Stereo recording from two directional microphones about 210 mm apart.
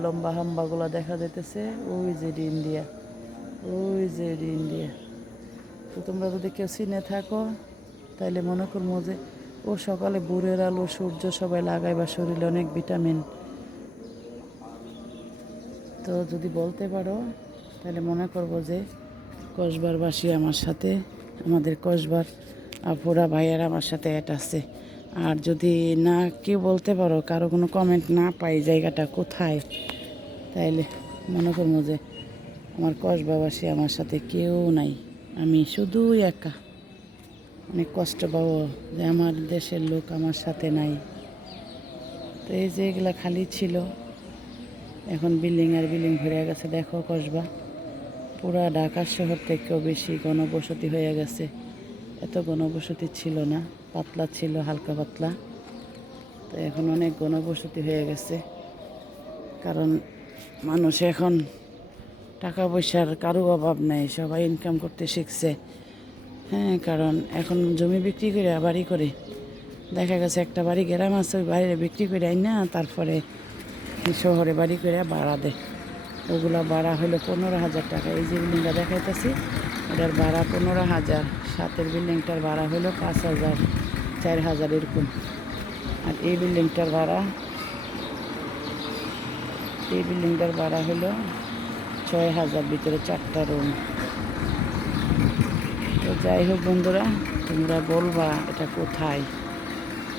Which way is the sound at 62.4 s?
5° left (ahead or behind).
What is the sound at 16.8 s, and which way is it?
Speech, 15° right (ahead or behind).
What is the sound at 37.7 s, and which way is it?
A man's voice, 15° right (ahead or behind).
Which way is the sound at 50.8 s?
5° right (ahead or behind).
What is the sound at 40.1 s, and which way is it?
Speech, 15° right (ahead or behind).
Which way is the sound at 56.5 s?
5° right (ahead or behind).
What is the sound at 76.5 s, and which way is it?
Speech, 10° right (ahead or behind).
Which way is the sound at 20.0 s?
30° right (ahead or behind).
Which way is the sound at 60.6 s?
10° right (ahead or behind).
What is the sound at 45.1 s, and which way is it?
Speech, 5° right (ahead or behind).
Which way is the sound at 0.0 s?
5° right (ahead or behind).